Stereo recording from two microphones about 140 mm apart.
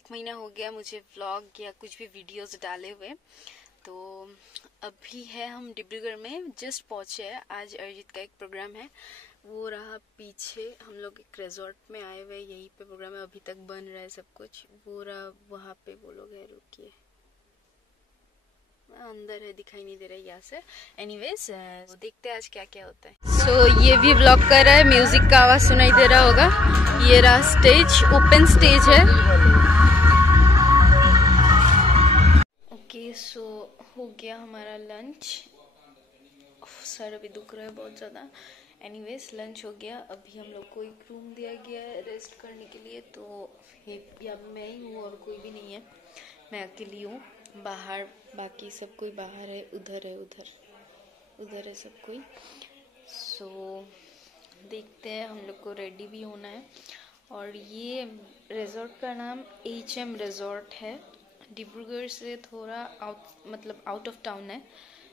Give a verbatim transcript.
महीना हो गया मुझे व्लॉग या कुछ भी वीडियोस डाले हुए। तो अभी है हम डिब्रूगढ़ में, जस्ट पहुंचे हैं। आज अरिजीत का एक प्रोग्राम है, वो रहा पीछे। हम लोग एक रिजॉर्ट में आए हुए, यहीं पे प्रोग्राम है, अभी तक बन रहा है सब कुछ। वो रहा वहाँ पे वो लोग है, रुकिए अंदर है, दिखाई नहीं दे रहा है यहाँ से। एनीवेज तो देखते हैं आज क्या क्या होता है। सो so, ये भी व्लॉग कर रहा है, म्यूजिक का आवाज सुनाई दे रहा होगा। ये रहा स्टेज, ओपन स्टेज है। ओके सो हो गया हमारा लंच। सर अभी दुख रहा है बहुत ज़्यादा। एनीवेज लंच हो गया। अभी हम लोग को एक रूम दिया गया है रेस्ट करने के लिए। तो या मैं ही हूँ और कोई भी नहीं है, मैं अकेली हूँ। बाहर बाकी सब कोई बाहर है, उधर है, उधर उधर है सब कोई। सो so, देखते हैं, हम लोग को रेडी भी होना है। और ये रिजॉर्ट का नाम एच एम रिजॉर्ट है। डिब्रूगढ़ से थोड़ा आउट मतलब आउट ऑफ टाउन है।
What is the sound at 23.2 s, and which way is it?
Speech, 30° right (ahead or behind).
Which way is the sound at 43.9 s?
25° left (ahead or behind).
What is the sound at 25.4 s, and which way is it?
Speech, 20° right (ahead or behind).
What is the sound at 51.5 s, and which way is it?
Speech, 60° right (ahead or behind).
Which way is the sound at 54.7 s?
Centre (ahead or behind).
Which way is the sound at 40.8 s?
70° left (ahead or behind).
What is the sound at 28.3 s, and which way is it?
Vehicle, centre (ahead or behind).